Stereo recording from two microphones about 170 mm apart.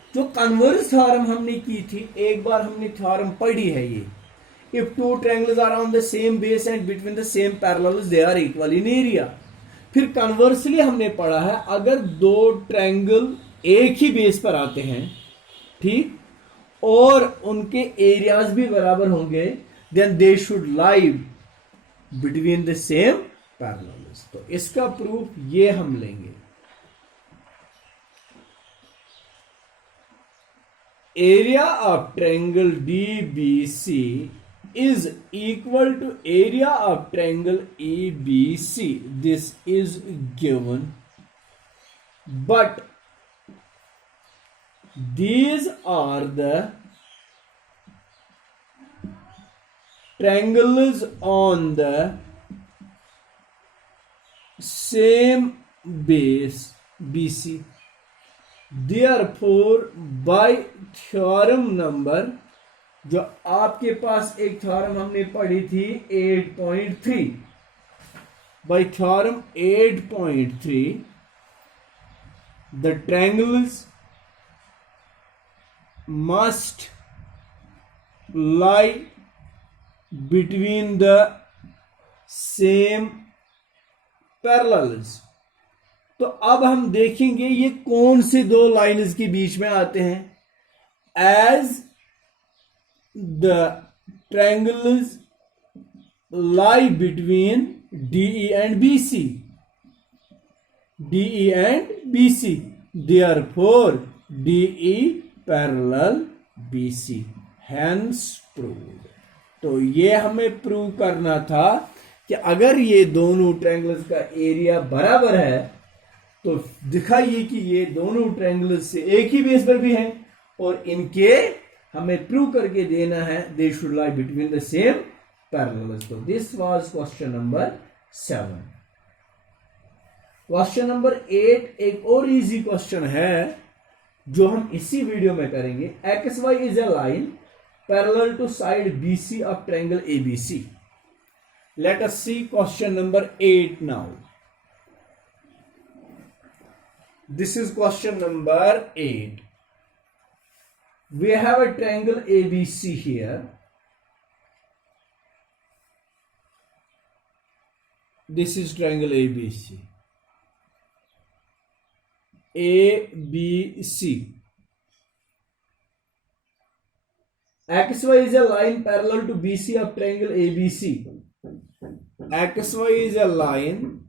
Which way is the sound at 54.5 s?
35° left (ahead or behind).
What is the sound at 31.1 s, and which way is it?
Speech, 45° left (ahead or behind).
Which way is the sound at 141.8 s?
55° left (ahead or behind).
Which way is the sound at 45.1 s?
40° left (ahead or behind).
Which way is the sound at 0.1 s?
60° left (ahead or behind).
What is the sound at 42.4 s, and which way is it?
Speech, 45° left (ahead or behind).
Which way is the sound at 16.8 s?
40° left (ahead or behind).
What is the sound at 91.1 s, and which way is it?
Speech, 35° left (ahead or behind).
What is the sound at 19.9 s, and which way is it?
Speech, 65° left (ahead or behind).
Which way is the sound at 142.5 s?
35° left (ahead or behind).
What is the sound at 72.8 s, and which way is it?
Speech, 45° left (ahead or behind).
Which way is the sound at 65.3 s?
60° left (ahead or behind).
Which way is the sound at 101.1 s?
30° left (ahead or behind).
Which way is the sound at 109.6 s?
30° left (ahead or behind).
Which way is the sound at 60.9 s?
40° left (ahead or behind).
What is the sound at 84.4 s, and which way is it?
Speech, 45° left (ahead or behind).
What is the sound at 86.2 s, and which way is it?
Speech, 45° left (ahead or behind).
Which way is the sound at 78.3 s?
40° left (ahead or behind).